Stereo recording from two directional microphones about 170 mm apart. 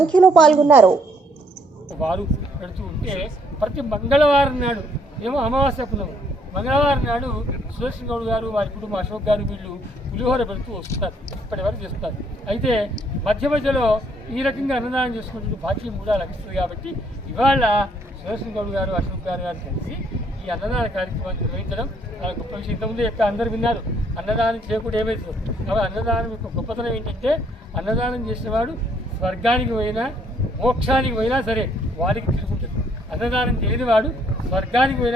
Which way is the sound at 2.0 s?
Centre (ahead or behind).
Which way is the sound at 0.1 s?
5° left (ahead or behind).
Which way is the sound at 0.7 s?
10° right (ahead or behind).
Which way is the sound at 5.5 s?
35° right (ahead or behind).